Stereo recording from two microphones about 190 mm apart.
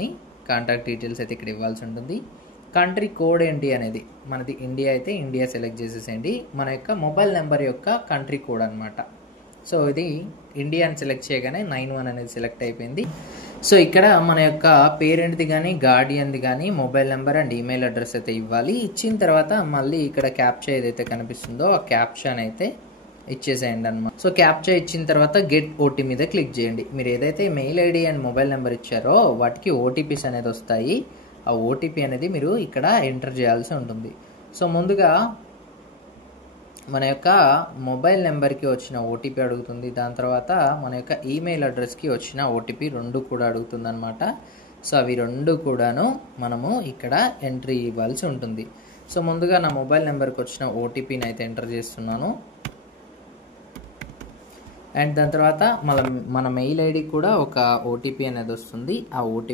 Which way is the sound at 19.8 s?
50° left (ahead or behind).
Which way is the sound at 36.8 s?
50° left (ahead or behind).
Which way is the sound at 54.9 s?
50° left (ahead or behind).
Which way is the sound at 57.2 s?
30° left (ahead or behind).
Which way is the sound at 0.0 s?
50° left (ahead or behind).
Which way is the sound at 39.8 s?
50° left (ahead or behind).